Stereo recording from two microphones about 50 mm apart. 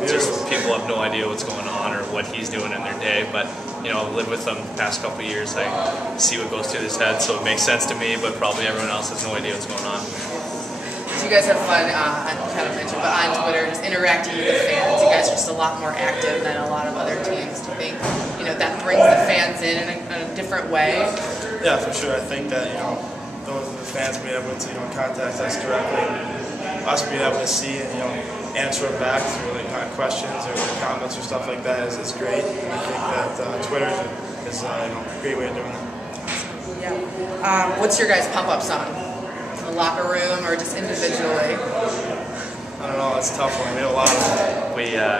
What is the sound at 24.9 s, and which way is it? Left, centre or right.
A man's voice, centre.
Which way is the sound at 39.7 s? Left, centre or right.
Right.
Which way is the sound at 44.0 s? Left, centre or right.
Right.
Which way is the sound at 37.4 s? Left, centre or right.
Right.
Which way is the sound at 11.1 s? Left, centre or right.
Right.